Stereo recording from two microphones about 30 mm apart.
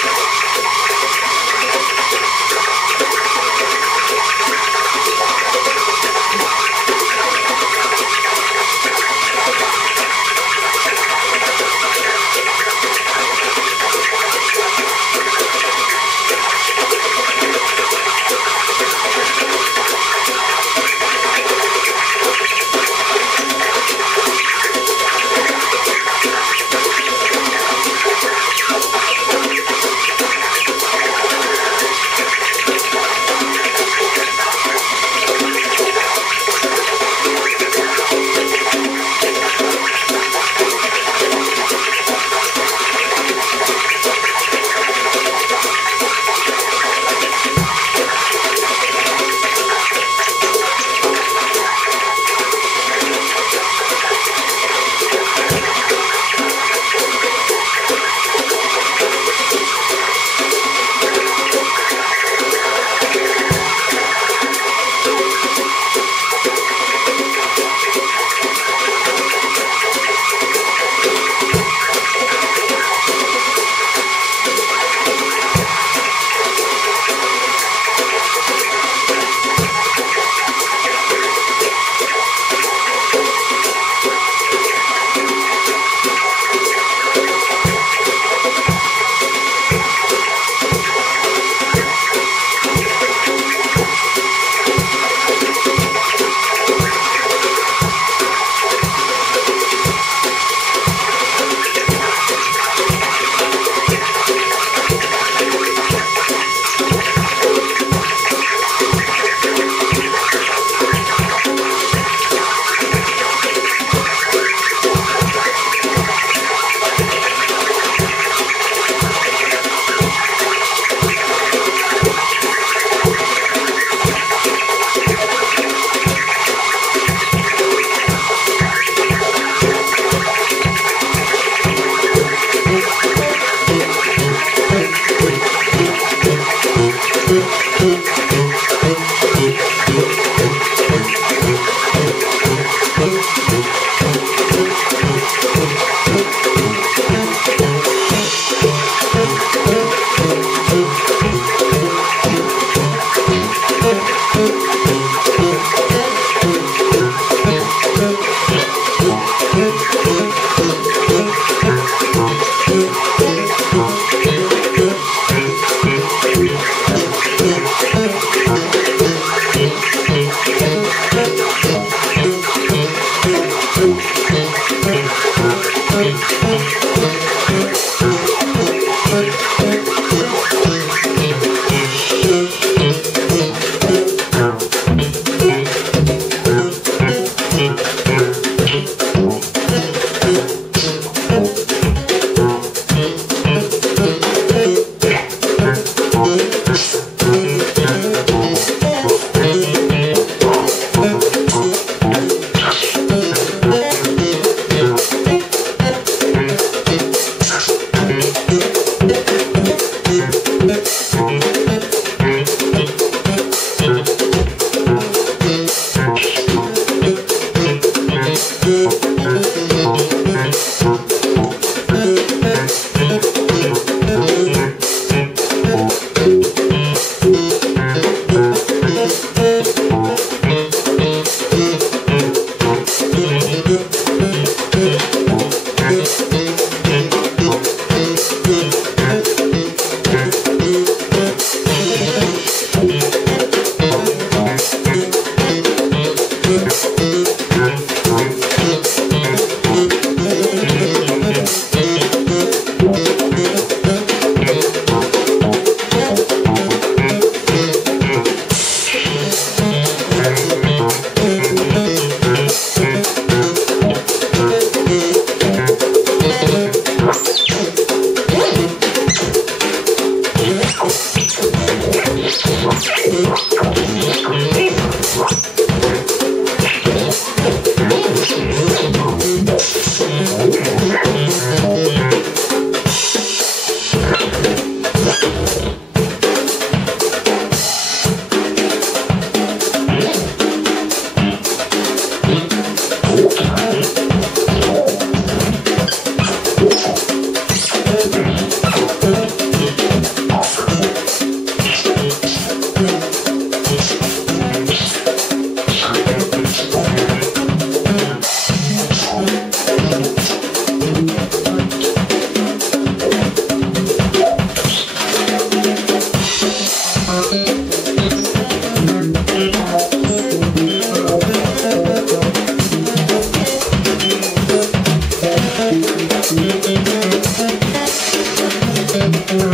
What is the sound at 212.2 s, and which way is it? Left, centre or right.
Music, centre.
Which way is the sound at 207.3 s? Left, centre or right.
Centre.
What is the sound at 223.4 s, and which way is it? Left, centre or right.
Music, centre.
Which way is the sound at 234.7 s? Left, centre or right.
Centre.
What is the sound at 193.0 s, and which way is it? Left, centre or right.
Music, centre.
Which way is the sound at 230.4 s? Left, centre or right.
Centre.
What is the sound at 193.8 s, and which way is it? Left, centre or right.
Music, right.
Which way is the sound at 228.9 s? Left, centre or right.
Right.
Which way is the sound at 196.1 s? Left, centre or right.
Right.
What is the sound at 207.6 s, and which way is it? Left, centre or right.
Music, centre.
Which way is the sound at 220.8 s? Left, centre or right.
Centre.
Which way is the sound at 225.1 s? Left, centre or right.
Centre.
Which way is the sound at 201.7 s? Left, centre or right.
Centre.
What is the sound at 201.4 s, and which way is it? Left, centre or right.
Music, right.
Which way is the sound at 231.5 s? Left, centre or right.
Right.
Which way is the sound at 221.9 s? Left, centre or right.
Centre.